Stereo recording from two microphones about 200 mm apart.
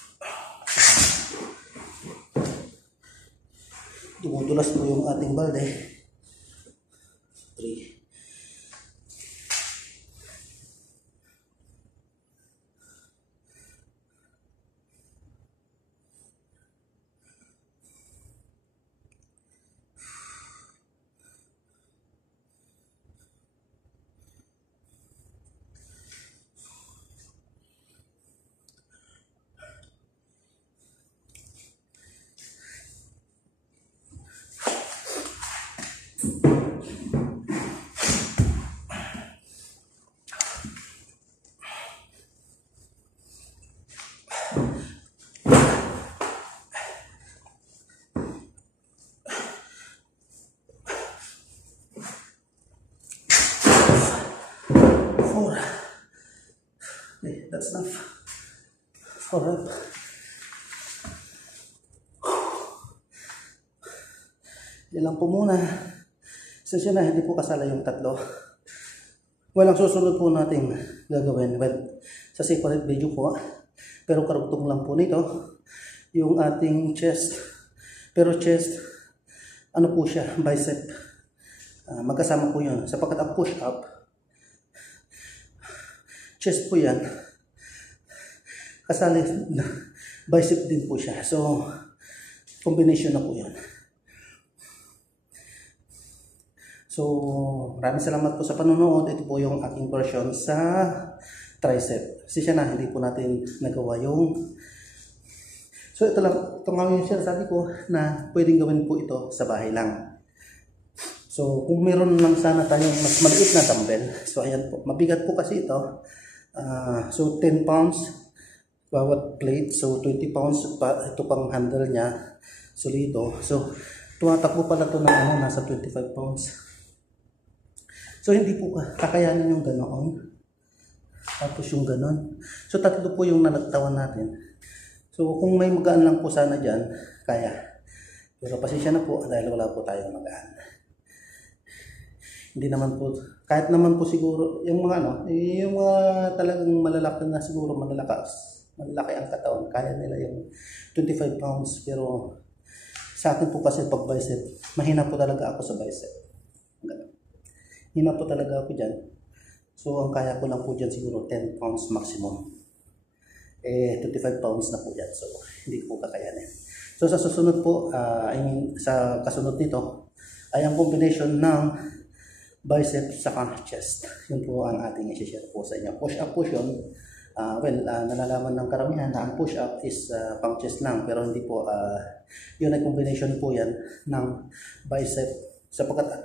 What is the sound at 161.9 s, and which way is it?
Speech, 5° left (ahead or behind).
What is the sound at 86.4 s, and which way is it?
A man's voice, centre (ahead or behind).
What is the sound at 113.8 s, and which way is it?
Speech, centre (ahead or behind).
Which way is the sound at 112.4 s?
15° left (ahead or behind).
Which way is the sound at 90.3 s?
Centre (ahead or behind).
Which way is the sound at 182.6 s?
Centre (ahead or behind).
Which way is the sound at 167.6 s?
Centre (ahead or behind).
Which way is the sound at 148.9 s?
Centre (ahead or behind).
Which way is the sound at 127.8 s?
Centre (ahead or behind).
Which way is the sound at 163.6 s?
5° right (ahead or behind).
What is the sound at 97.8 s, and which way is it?
Speech, centre (ahead or behind).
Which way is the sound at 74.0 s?
Centre (ahead or behind).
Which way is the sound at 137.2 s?
Centre (ahead or behind).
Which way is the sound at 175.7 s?
Centre (ahead or behind).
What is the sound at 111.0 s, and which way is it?
Speech, centre (ahead or behind).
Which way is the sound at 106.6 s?
Centre (ahead or behind).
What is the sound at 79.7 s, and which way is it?
A man's voice, centre (ahead or behind).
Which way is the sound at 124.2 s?
15° left (ahead or behind).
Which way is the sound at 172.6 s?
Centre (ahead or behind).